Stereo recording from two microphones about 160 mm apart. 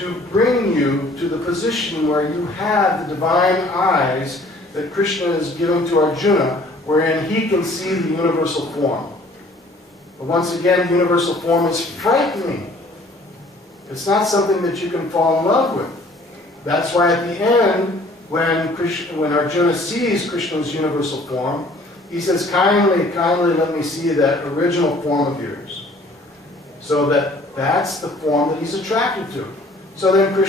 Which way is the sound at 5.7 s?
25° left (ahead or behind).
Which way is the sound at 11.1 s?
Centre (ahead or behind).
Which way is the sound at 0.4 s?
Centre (ahead or behind).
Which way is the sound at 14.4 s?
Centre (ahead or behind).